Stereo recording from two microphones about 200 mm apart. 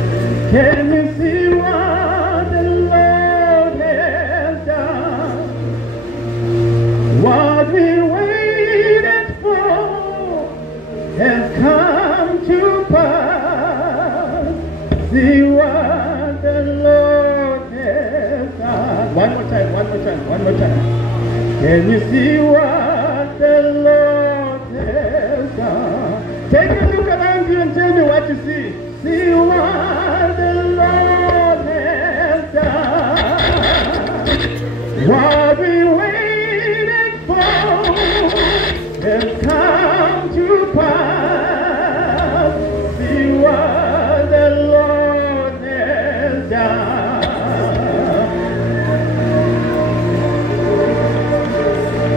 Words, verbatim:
Can you see what the Lord has done? What we waited for has come to pass. See what the Lord has done. One more time, one more time, one more time. Can you see what the Lord has done? Take a look around you and tell me what you see. See what the Lord has done. What we waited for has come to pass. See what the Lord has done.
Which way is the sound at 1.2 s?
45° left (ahead or behind).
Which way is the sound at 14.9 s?
45° left (ahead or behind).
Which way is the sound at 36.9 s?
45° left (ahead or behind).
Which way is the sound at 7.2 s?
40° left (ahead or behind).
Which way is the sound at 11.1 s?
45° left (ahead or behind).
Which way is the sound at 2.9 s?
45° left (ahead or behind).